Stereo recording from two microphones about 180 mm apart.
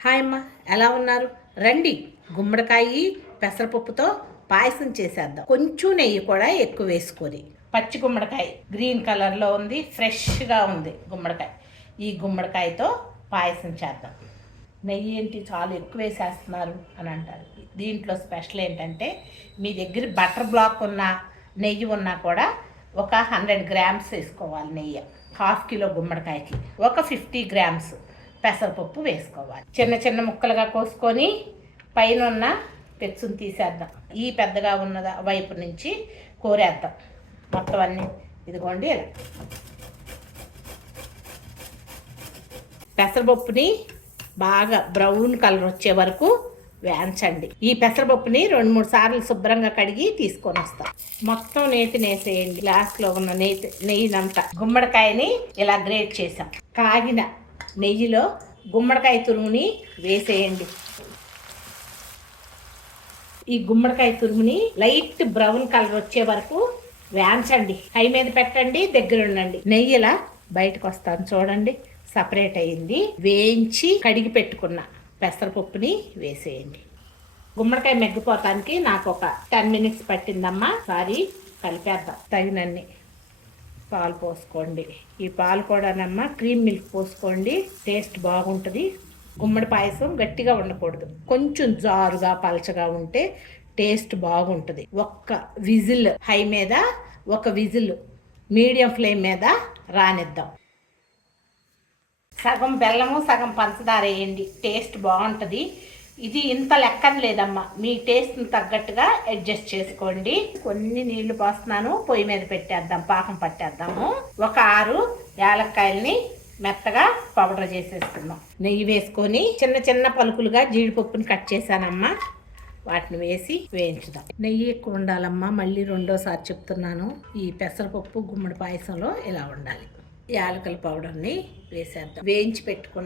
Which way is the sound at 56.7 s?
50° left (ahead or behind).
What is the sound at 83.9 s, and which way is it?
A woman's voice, 50° left (ahead or behind).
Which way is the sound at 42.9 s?
55° left (ahead or behind).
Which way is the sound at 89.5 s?
50° left (ahead or behind).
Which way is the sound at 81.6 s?
35° left (ahead or behind).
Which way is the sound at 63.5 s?
40° left (ahead or behind).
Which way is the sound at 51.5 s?
55° left (ahead or behind).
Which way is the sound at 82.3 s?
50° left (ahead or behind).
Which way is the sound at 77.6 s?
40° left (ahead or behind).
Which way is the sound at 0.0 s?
55° left (ahead or behind).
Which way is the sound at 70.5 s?
45° left (ahead or behind).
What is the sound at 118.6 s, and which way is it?
A woman's voice, 50° left (ahead or behind).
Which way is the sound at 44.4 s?
55° left (ahead or behind).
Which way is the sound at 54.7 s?
Centre (ahead or behind).